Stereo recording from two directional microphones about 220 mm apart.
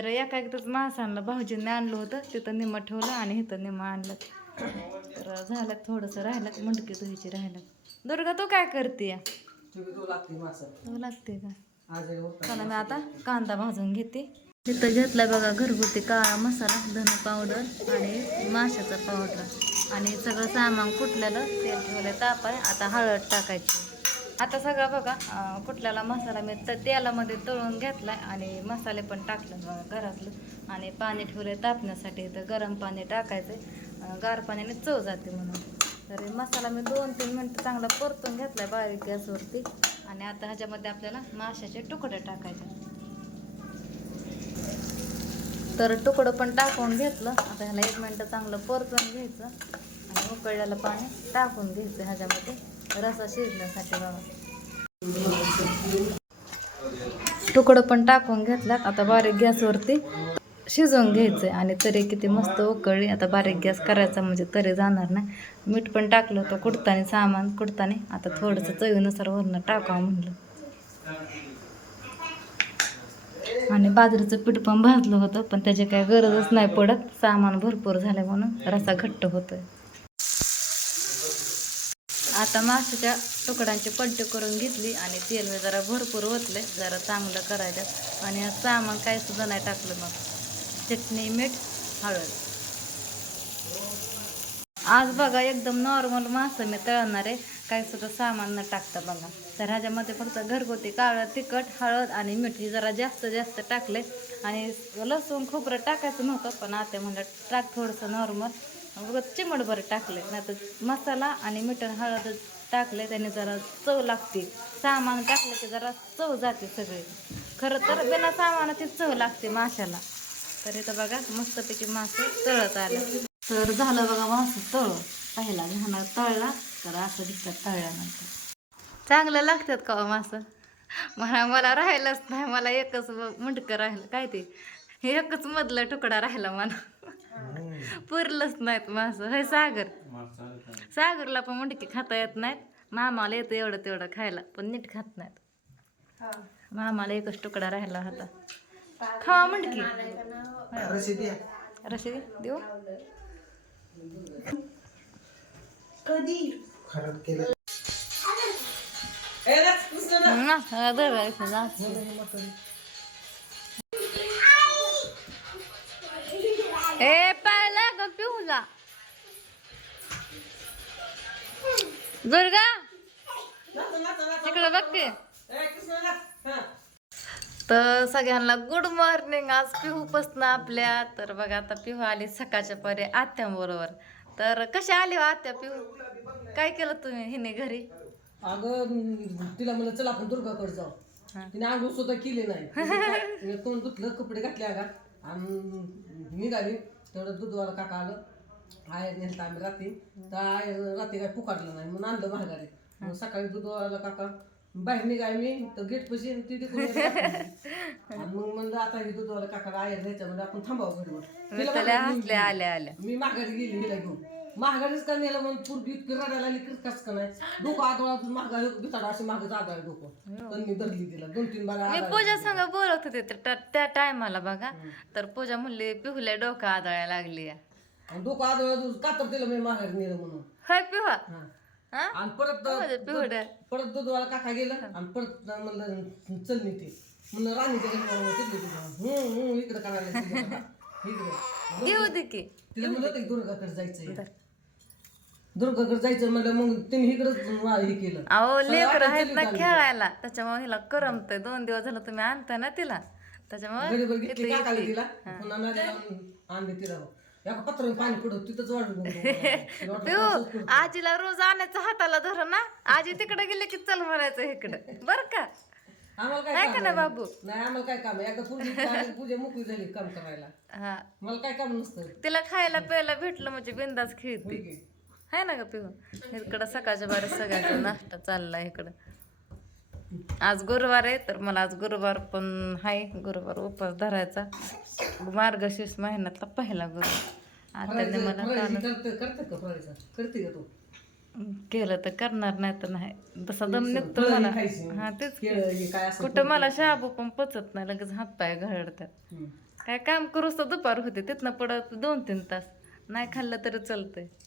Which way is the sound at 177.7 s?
Centre (ahead or behind).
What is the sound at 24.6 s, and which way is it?
A woman's voice, 5° left (ahead or behind).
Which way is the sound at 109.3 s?
5° left (ahead or behind).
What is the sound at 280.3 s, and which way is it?
Speech, 5° left (ahead or behind).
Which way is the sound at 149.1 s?
10° left (ahead or behind).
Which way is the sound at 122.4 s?
5° left (ahead or behind).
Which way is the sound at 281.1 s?
10° left (ahead or behind).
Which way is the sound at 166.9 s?
10° left (ahead or behind).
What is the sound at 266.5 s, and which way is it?
A woman's voice, 10° left (ahead or behind).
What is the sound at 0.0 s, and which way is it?
Speech, 5° left (ahead or behind).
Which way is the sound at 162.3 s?
50° right (ahead or behind).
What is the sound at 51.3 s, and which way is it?
Speech, 10° left (ahead or behind).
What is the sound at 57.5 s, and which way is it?
Speech, 5° left (ahead or behind).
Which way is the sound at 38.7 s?
10° left (ahead or behind).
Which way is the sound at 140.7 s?
5° left (ahead or behind).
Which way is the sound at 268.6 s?
Centre (ahead or behind).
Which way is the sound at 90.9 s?
5° left (ahead or behind).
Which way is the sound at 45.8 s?
5° left (ahead or behind).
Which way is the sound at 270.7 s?
5° left (ahead or behind).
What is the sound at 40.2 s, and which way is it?
A woman's voice, 5° left (ahead or behind).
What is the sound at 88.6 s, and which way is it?
Speech, 5° left (ahead or behind).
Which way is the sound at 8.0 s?
10° left (ahead or behind).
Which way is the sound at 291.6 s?
5° left (ahead or behind).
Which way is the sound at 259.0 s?
10° left (ahead or behind).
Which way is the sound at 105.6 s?
5° left (ahead or behind).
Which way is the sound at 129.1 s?
5° left (ahead or behind).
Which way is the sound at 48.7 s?
5° left (ahead or behind).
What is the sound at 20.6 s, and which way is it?
Stir, 5° left (ahead or behind).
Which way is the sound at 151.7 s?
10° left (ahead or behind).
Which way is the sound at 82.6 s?
5° left (ahead or behind).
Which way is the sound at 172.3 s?
5° left (ahead or behind).